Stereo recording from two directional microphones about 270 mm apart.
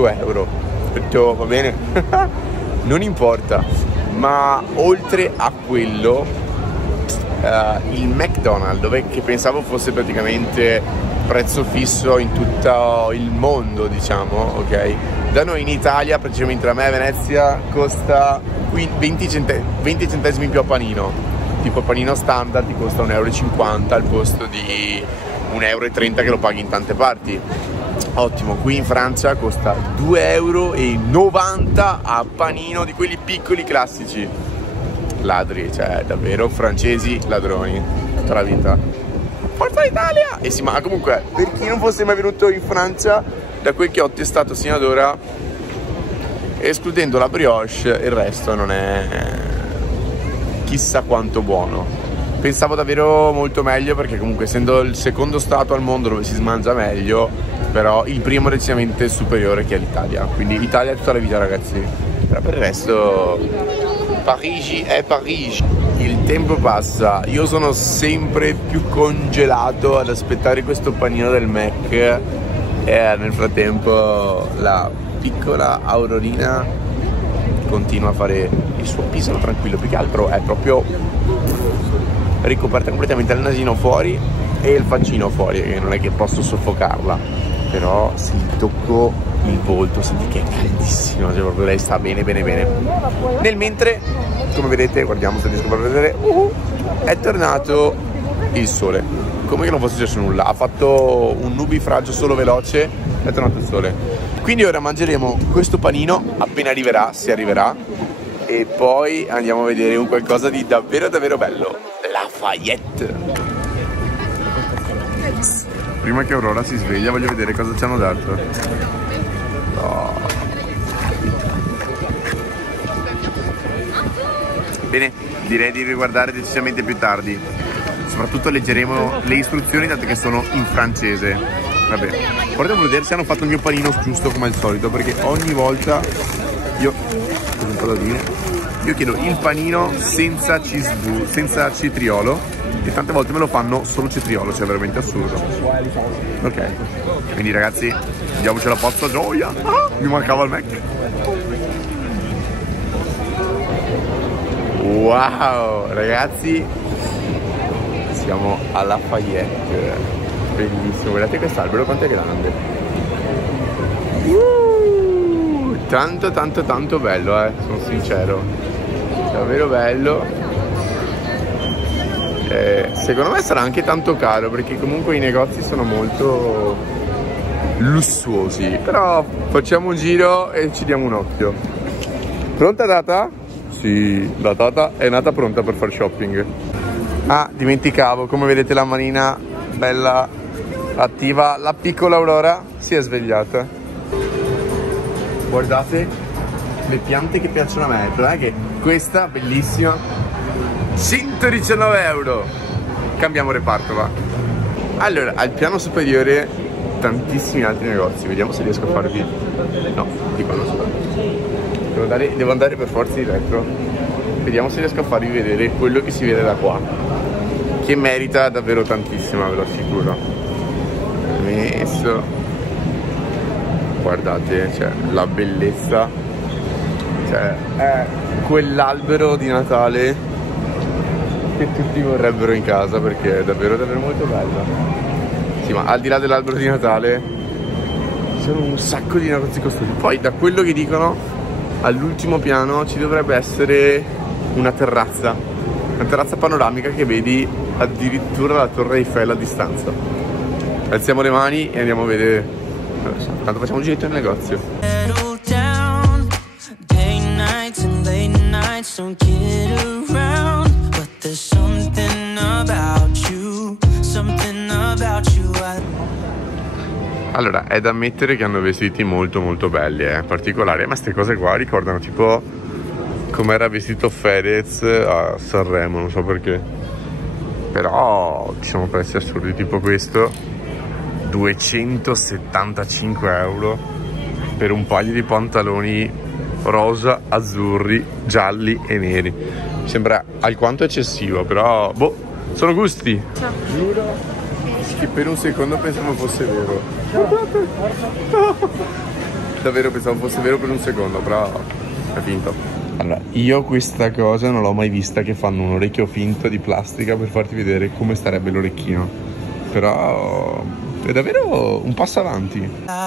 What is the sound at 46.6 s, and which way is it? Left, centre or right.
Speech, centre.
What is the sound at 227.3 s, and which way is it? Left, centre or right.
Speech, centre.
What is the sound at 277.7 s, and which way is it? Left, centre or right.
Speech, centre.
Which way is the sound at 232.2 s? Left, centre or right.
Centre.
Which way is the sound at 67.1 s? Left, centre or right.
Centre.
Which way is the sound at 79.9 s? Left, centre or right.
Centre.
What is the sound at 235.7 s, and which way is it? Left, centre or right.
Speech, centre.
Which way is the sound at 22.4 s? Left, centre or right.
Centre.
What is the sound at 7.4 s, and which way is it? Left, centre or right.
Speech, centre.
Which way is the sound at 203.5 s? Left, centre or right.
Centre.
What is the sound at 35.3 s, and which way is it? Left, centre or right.
Speech, centre.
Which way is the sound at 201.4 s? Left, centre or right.
Centre.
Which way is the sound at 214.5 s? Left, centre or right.
Centre.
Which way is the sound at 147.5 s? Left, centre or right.
Centre.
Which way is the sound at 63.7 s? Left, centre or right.
Centre.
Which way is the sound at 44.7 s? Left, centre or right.
Centre.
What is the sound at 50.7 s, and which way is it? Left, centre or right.
Speech, centre.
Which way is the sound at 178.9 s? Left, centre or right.
Centre.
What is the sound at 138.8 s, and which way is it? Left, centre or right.
Speech, centre.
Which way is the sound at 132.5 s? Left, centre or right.
Centre.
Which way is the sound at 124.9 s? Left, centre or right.
Centre.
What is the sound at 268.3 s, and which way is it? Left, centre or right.
Speech, centre.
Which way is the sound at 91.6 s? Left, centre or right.
Centre.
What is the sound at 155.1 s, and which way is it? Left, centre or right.
Speech, centre.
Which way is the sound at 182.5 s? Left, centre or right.
Centre.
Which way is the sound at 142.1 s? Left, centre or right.
Centre.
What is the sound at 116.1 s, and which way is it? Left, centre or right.
Speech, centre.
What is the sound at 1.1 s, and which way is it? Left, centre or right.
Speech, centre.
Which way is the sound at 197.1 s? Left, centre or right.
Centre.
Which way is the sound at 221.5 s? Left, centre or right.
Centre.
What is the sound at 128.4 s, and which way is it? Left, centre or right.
Speech, centre.